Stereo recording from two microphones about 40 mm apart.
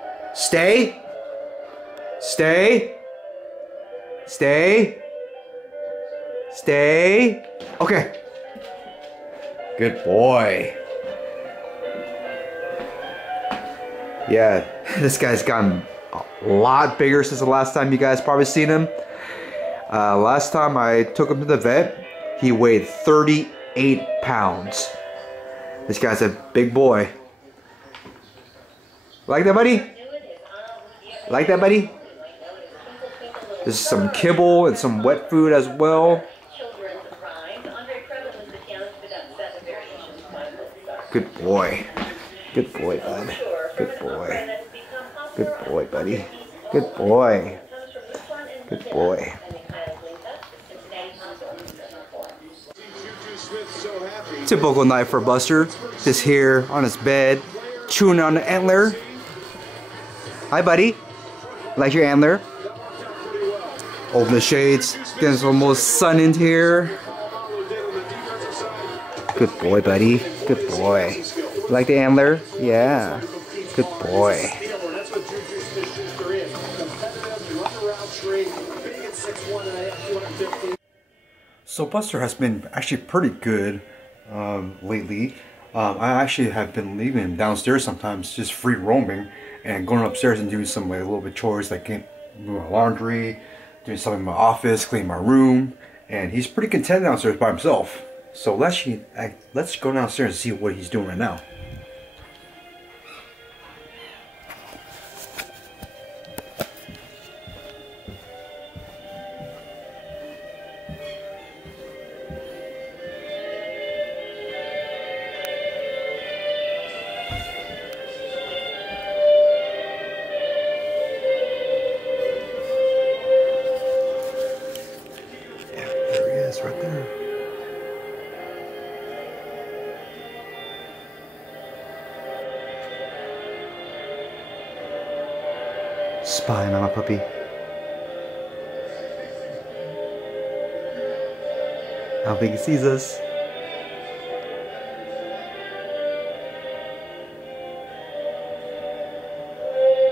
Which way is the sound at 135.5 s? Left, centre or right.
Left.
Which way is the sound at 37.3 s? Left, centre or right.
Centre.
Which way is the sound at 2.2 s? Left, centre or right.
Centre.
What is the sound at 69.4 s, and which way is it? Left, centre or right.
Speech, centre.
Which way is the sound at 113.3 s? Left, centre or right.
Centre.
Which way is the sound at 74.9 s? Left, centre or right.
Centre.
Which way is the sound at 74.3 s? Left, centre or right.
Centre.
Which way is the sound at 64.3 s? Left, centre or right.
Centre.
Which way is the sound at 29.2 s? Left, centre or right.
Centre.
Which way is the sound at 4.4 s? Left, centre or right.
Centre.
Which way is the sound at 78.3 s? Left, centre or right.
Centre.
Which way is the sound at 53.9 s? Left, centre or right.
Right.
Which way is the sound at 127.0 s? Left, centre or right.
Centre.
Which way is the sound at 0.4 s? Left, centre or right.
Centre.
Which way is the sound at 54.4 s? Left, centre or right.
Centre.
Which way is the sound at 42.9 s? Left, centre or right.
Centre.